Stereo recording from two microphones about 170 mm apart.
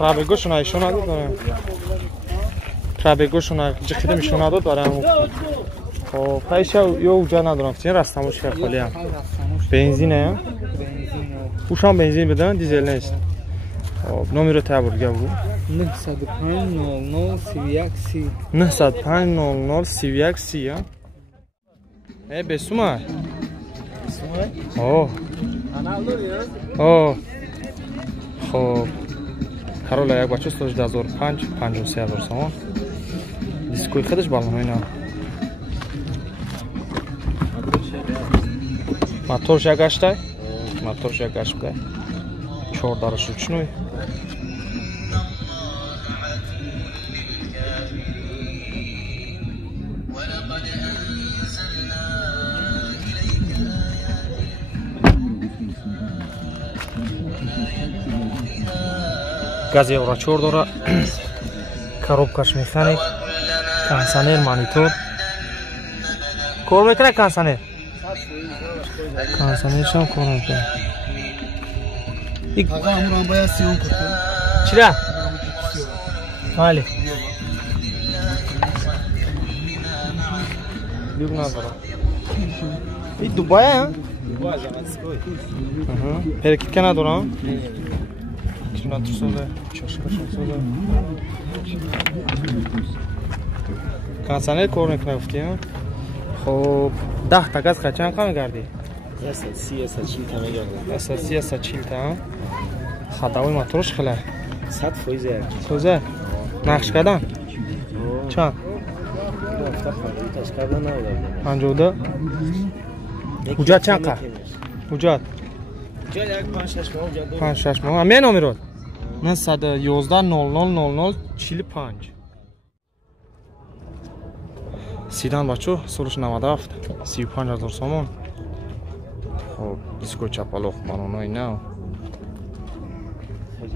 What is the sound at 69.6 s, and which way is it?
Speech, 25° left (ahead or behind).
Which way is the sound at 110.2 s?
60° right (ahead or behind).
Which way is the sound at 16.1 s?
50° right (ahead or behind).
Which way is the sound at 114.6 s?
5° right (ahead or behind).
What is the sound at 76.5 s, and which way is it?
Speech, 10° right (ahead or behind).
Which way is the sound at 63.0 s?
Centre (ahead or behind).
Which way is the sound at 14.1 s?
5° left (ahead or behind).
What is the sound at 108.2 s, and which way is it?
Speech, 5° right (ahead or behind).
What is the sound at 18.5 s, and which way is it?
Speech, 10° left (ahead or behind).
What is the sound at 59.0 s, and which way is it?
Music, 35° right (ahead or behind).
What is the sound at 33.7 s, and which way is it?
Speech, 10° left (ahead or behind).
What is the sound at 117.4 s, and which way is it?
Speech, 15° left (ahead or behind).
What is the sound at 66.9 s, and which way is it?
Speech, 15° left (ahead or behind).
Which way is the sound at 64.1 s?
20° left (ahead or behind).